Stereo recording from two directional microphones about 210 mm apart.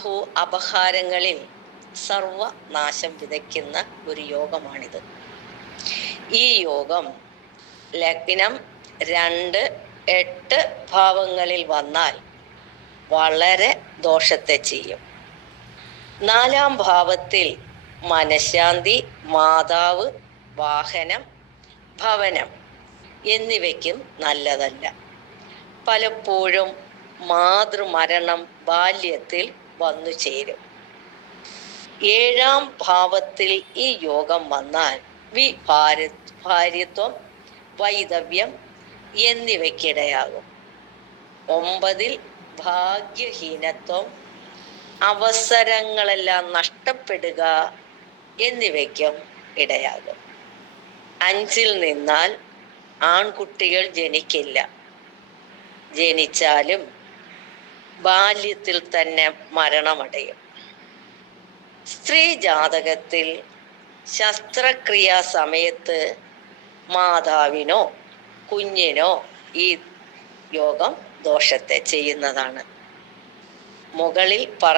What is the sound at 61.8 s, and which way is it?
A woman's voice, 55° right (ahead or behind).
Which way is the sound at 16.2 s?
50° right (ahead or behind).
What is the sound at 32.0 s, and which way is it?
A man's voice, 55° right (ahead or behind).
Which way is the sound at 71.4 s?
55° right (ahead or behind).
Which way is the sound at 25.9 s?
55° right (ahead or behind).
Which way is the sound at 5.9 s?
55° right (ahead or behind).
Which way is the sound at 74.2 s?
55° right (ahead or behind).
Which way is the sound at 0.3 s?
55° right (ahead or behind).